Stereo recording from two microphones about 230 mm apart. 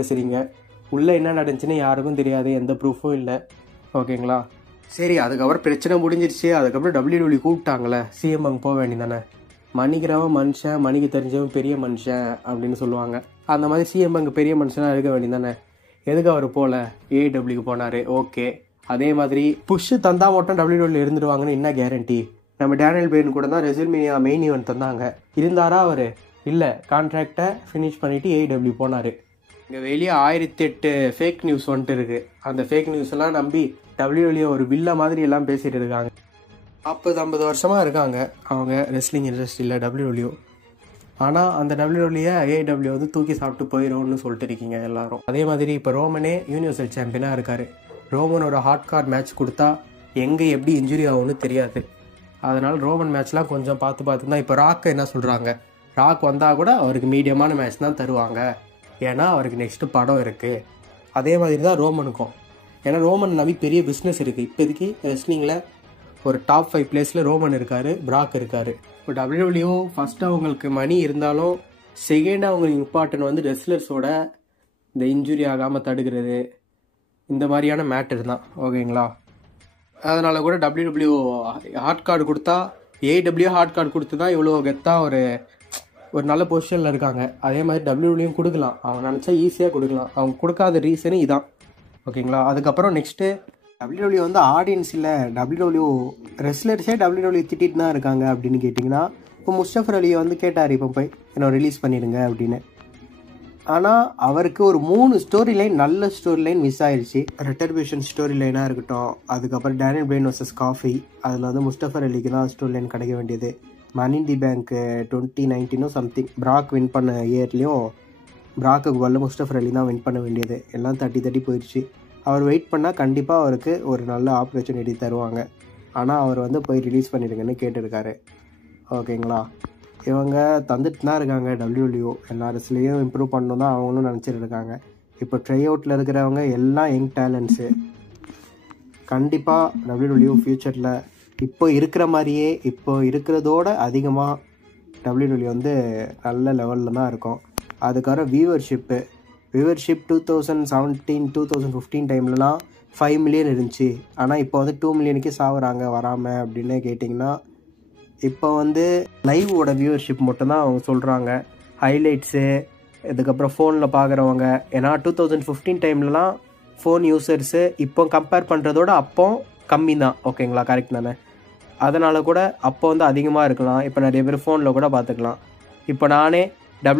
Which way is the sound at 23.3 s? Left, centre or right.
Centre.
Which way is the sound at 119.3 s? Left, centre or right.
Centre.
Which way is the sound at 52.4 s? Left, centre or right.
Right.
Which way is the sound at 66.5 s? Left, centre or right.
Right.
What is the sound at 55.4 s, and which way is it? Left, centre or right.
Speech, right.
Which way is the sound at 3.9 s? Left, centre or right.
Centre.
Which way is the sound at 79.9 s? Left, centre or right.
Centre.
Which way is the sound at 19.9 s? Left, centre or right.
Right.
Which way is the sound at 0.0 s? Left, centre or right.
Right.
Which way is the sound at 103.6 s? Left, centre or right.
Centre.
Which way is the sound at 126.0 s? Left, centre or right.
Centre.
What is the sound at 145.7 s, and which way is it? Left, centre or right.
Speech, centre.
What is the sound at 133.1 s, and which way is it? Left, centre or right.
Speech, centre.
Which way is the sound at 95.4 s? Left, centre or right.
Centre.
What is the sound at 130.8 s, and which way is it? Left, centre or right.
Speech, centre.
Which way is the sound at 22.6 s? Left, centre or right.
Centre.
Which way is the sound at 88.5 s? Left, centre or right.
Right.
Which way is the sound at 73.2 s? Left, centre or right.
Right.